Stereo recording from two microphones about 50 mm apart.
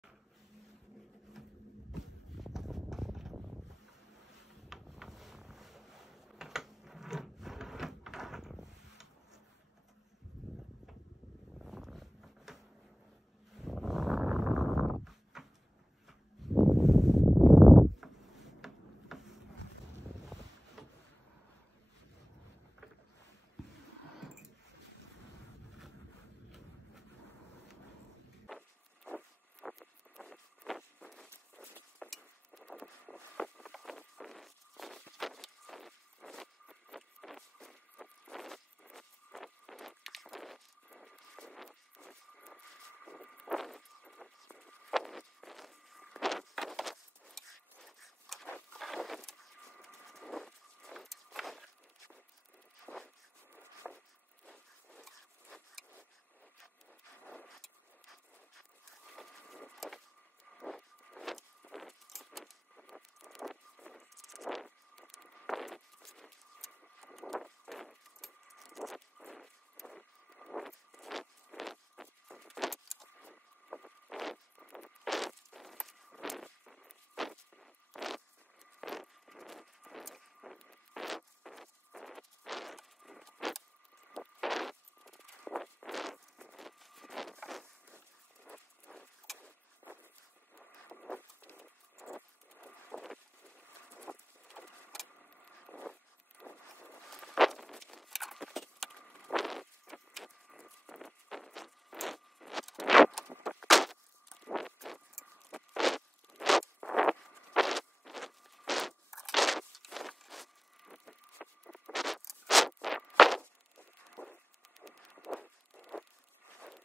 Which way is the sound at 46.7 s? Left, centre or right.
Centre.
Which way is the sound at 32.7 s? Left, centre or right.
Centre.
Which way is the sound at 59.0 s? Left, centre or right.
Centre.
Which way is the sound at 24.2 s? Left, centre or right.
Centre.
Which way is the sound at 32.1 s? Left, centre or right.
Centre.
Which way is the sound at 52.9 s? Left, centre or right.
Left.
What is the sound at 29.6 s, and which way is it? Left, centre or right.
Vehicle, centre.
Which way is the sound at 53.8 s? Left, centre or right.
Centre.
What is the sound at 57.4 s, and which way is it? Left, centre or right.
Vehicle, centre.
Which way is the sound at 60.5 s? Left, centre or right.
Centre.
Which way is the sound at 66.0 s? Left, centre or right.
Centre.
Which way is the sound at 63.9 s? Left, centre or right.
Centre.